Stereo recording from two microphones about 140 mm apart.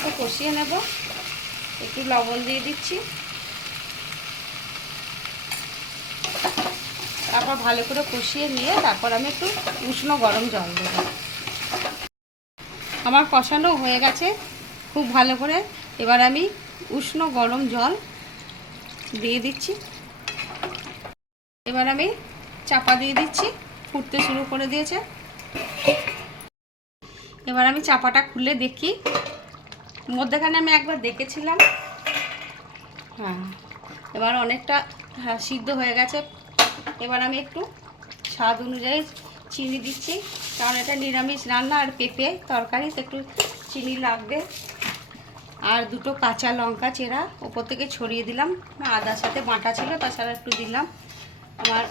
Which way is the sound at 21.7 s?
55° right (ahead or behind).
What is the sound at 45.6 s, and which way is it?
A woman's voice, 50° right (ahead or behind).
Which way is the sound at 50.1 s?
50° right (ahead or behind).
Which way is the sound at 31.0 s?
70° right (ahead or behind).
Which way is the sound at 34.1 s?
50° right (ahead or behind).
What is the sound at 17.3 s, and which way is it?
Speech, 40° right (ahead or behind).